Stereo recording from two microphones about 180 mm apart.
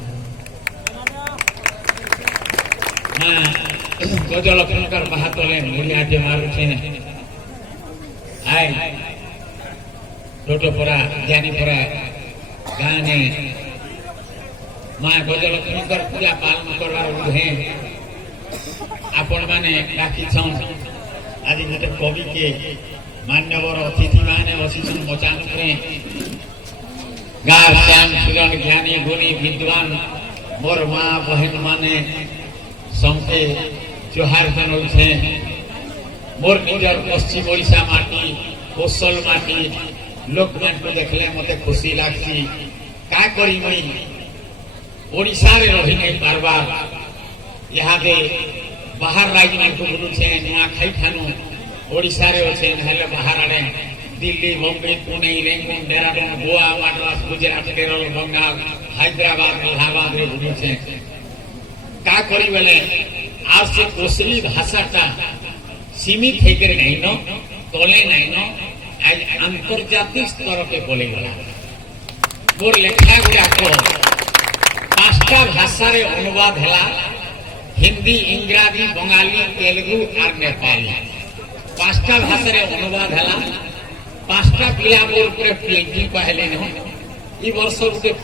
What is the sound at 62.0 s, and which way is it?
A man's voice, 50° right (ahead or behind).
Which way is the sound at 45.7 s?
50° right (ahead or behind).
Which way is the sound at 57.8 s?
50° left (ahead or behind).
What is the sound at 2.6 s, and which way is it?
A man's voice, 55° right (ahead or behind).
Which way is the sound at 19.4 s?
55° right (ahead or behind).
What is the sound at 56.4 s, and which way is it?
Speech, 45° right (ahead or behind).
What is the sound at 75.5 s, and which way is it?
A man's voice, 50° right (ahead or behind).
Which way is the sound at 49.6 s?
50° right (ahead or behind).